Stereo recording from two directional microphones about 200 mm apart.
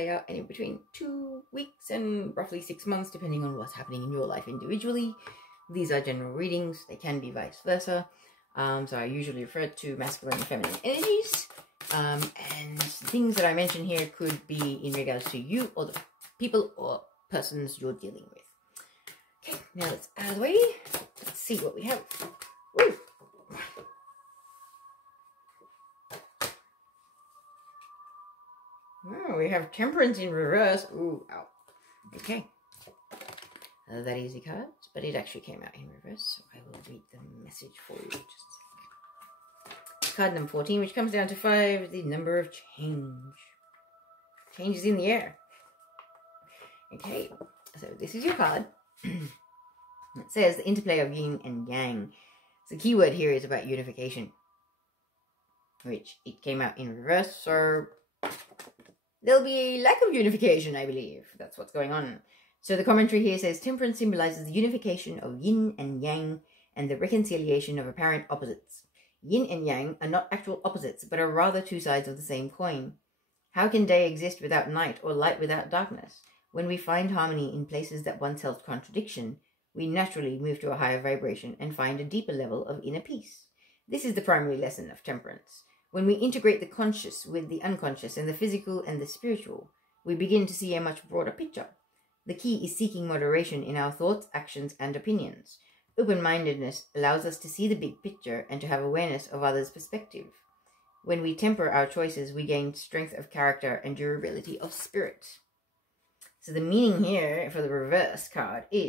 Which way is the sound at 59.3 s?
40° left (ahead or behind).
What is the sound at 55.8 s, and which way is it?
A woman's voice, 40° left (ahead or behind).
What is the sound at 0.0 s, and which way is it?
Speech, 50° left (ahead or behind).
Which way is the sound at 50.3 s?
40° left (ahead or behind).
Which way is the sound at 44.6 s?
50° left (ahead or behind).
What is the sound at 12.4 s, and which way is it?
Speech, 45° left (ahead or behind).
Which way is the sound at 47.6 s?
45° left (ahead or behind).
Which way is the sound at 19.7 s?
50° left (ahead or behind).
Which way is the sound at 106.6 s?
35° left (ahead or behind).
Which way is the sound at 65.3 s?
40° left (ahead or behind).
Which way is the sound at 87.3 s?
40° left (ahead or behind).